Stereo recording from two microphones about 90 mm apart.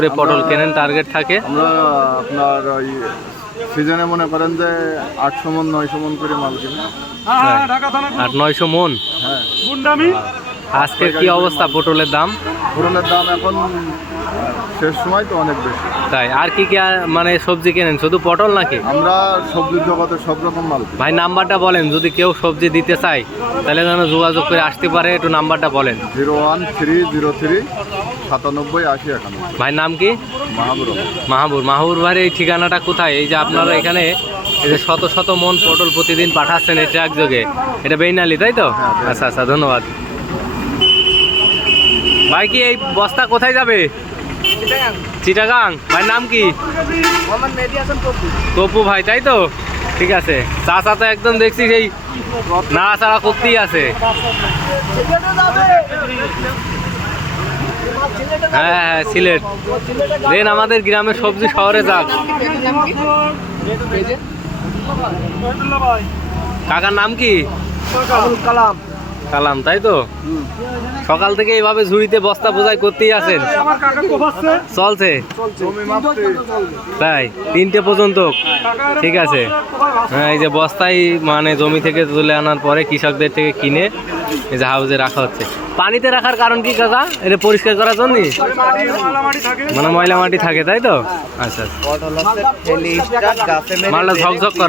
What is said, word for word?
পটল কেনেন টার্গেট থাকে? আমরা আপনার ওই সিজনে মনে করেন যে আটশো মন নয়শো মন করে মাল কিনি। আট নয়শো মন। হ্যাঁ। আজকের কি অবস্থা পটলের দাম? পটলের দাম এখন শেষ সময় তো অনেক বেশি। তাই আর কি কি মানে সবজি কেনেন? শুধু পটল নাকি? আমরা সবজির জগতে সব রকম মাল। ভাই নাম্বারটা বলেন, যদি কেউ সবজি দিতে চায় তাহলে যেন যোগাযোগ করে আসতে পারে। একটু নাম্বারটা বলেন। Zero one three zero three সাতানব্বই আশি একানব্বই। ভাই নাম কি? মাহাবুর। মাহাবুর। মাহাবুর ভাইয়ের এই ঠিকানাটা কোথায়? এই যে আপনারা এখানে এই যে শত শত মন পটল প্রতিদিন পাঠাচ্ছেন এই ট্রাক যোগে, এটা বেইনালি তাই তো? আচ্ছা আচ্ছা, ধন্যবাদ ভাই। কি এই বস্তা কোথায় যাবে? চিটাগাং। ভাই নাম কি? তপু ভাই তাই তো? ঠিক আছে। চাষা তো একদম দেখছি সেই নাড়াচাড়া করতেই আছে। হ্যাঁ হ্যাঁ সিলেট। দেন আমাদের গ্রামের সবজি শহরে যাক। কাকার নাম কি? কালাম। কালাম তাই তো? সকাল থেকে এইভাবে ঝুড়িতে বস্তা বোঝাই করতেই আছেন? চলছে তাই তিনটে পর্যন্ত? ঠিক আছে। হ্যাঁ এই যে বস্তায় মানে জমি থেকে তুলে আনার পরে কৃষকদের থেকে কিনে এই যে হাউজে রাখা হচ্ছে। পানিতে রাখার কারণ কি কাকা? এটা পরিষ্কার করার জন্য? মানে ময়লা মাটি থাকে তাই তো? আচ্ছা মালটা ঝকঝক কর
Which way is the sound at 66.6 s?
15° left (ahead or behind).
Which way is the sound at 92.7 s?
20° left (ahead or behind).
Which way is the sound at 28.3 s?
40° left (ahead or behind).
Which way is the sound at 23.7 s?
15° left (ahead or behind).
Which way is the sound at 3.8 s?
40° left (ahead or behind).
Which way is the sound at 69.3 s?
30° left (ahead or behind).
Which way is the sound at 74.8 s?
35° left (ahead or behind).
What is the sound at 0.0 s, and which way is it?
Speech, 5° left (ahead or behind).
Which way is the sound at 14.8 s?
35° left (ahead or behind).